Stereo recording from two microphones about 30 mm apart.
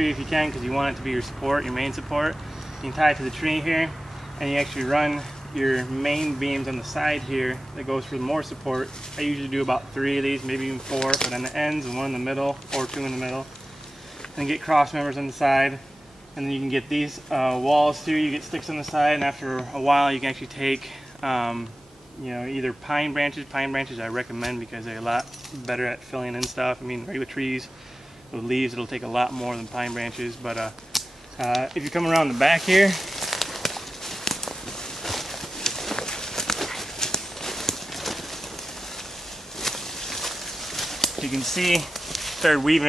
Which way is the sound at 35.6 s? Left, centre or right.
Centre.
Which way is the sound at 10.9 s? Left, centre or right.
Left.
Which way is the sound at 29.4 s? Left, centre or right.
Centre.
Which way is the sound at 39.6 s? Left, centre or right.
Centre.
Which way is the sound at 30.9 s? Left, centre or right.
Centre.